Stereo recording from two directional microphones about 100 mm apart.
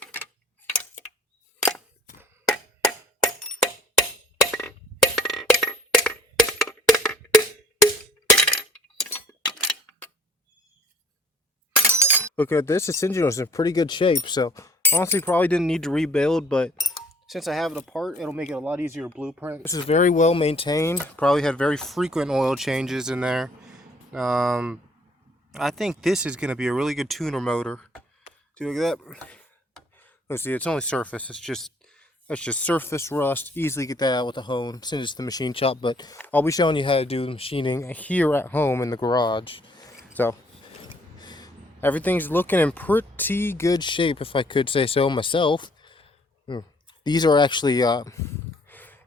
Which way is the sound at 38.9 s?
45° left (ahead or behind).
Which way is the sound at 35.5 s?
65° left (ahead or behind).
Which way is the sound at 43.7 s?
50° left (ahead or behind).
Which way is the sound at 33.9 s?
45° left (ahead or behind).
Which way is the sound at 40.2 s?
15° left (ahead or behind).